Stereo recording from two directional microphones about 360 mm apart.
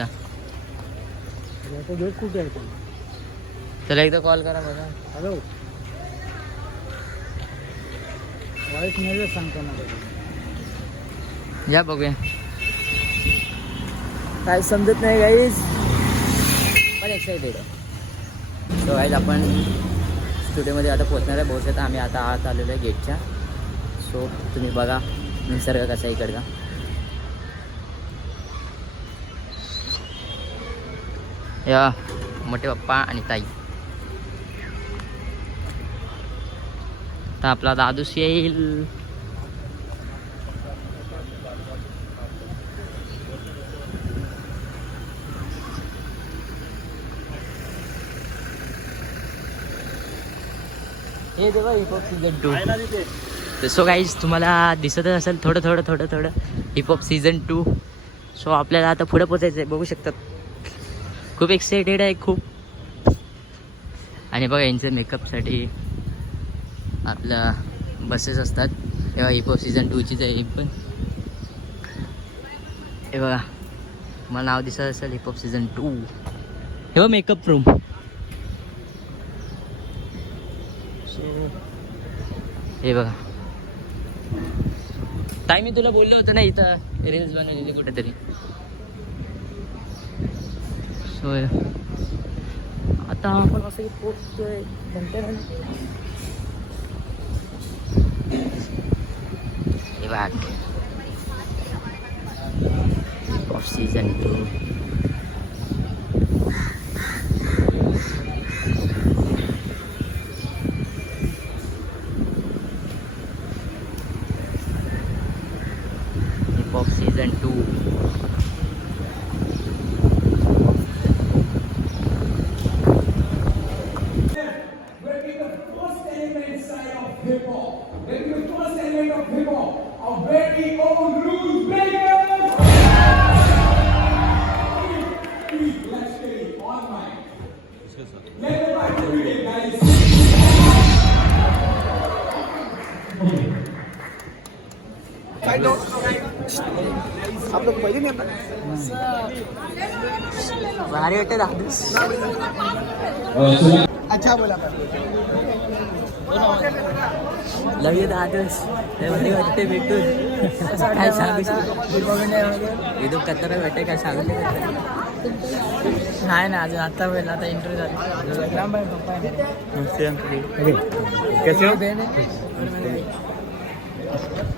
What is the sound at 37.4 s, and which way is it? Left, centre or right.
A man's voice, centre.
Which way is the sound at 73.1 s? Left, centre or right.
Centre.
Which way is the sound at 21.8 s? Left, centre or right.
Centre.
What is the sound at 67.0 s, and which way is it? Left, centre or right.
Speech, centre.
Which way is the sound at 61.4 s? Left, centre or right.
Centre.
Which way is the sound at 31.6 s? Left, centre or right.
Centre.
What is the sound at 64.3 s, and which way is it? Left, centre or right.
A man's voice, centre.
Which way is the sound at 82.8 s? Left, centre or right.
Centre.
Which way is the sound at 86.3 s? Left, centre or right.
Centre.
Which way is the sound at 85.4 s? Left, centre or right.
Centre.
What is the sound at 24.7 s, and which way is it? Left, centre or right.
Speech, centre.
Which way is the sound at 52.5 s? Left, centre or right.
Centre.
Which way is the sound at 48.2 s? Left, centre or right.
Left.